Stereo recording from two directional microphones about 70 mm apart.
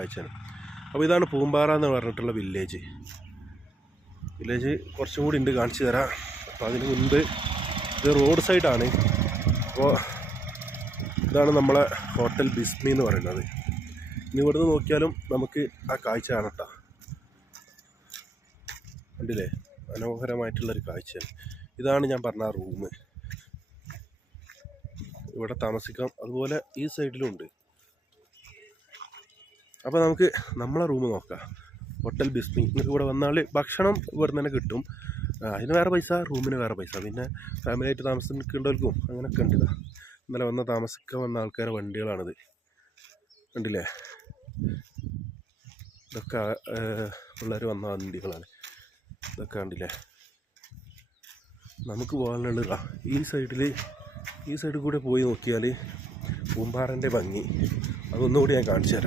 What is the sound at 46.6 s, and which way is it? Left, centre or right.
Speech, left.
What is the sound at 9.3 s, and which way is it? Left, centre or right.
Vehicle, right.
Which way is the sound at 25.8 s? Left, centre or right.
Left.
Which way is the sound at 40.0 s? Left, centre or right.
Left.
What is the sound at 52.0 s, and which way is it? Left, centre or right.
Speech, left.